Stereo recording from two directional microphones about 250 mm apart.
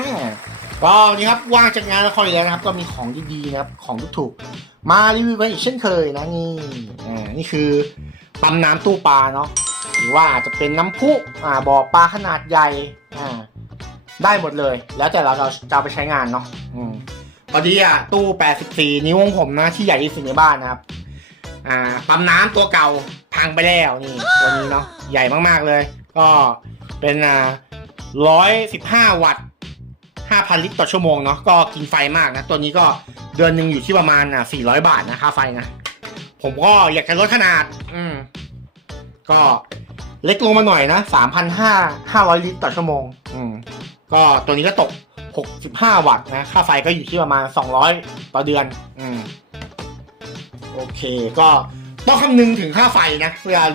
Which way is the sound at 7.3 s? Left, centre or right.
Right.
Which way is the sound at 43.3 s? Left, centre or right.
Right.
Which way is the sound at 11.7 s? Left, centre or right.
Centre.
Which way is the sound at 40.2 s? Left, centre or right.
Right.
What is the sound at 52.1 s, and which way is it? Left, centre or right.
Speech, right.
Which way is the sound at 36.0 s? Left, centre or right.
Centre.